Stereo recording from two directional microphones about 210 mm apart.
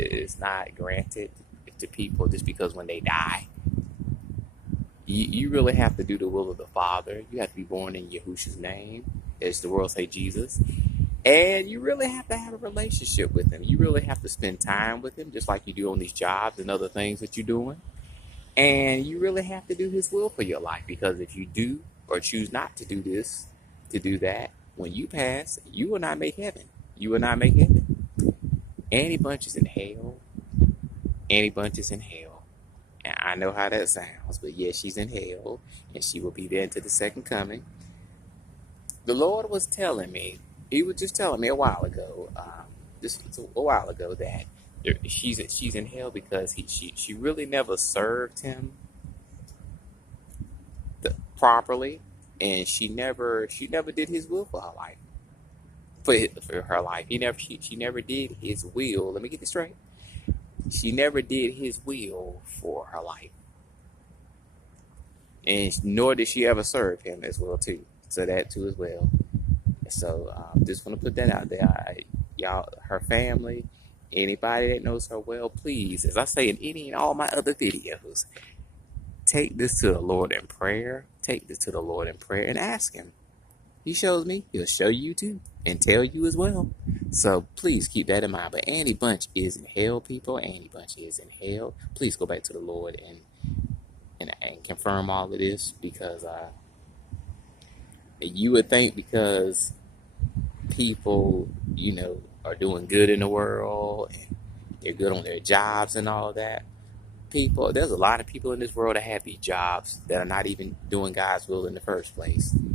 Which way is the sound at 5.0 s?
10° left (ahead or behind).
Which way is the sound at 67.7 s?
15° left (ahead or behind).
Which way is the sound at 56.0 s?
15° left (ahead or behind).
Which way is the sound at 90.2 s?
20° left (ahead or behind).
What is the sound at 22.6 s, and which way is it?
Speech, 10° left (ahead or behind).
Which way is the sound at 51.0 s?
15° left (ahead or behind).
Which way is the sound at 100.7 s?
20° left (ahead or behind).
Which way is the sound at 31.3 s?
5° left (ahead or behind).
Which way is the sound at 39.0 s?
15° left (ahead or behind).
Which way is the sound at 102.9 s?
10° left (ahead or behind).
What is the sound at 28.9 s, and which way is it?
Speech, 10° left (ahead or behind).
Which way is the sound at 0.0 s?
15° left (ahead or behind).